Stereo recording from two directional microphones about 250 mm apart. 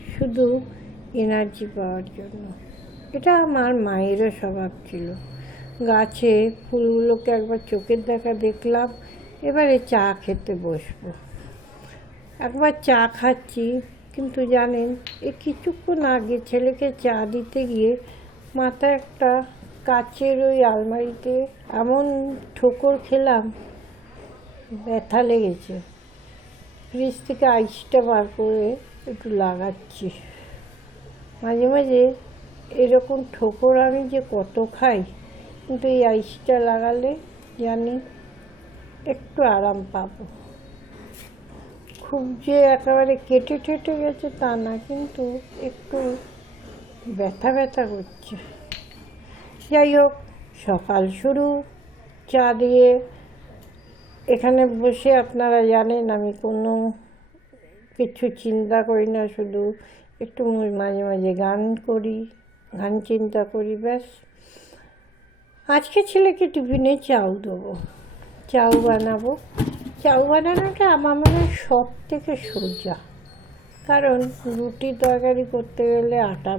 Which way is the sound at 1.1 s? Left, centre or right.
Left.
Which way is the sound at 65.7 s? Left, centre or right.
Left.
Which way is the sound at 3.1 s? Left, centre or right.
Left.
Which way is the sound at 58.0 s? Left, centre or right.
Left.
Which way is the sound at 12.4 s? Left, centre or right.
Left.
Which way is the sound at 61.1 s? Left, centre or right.
Left.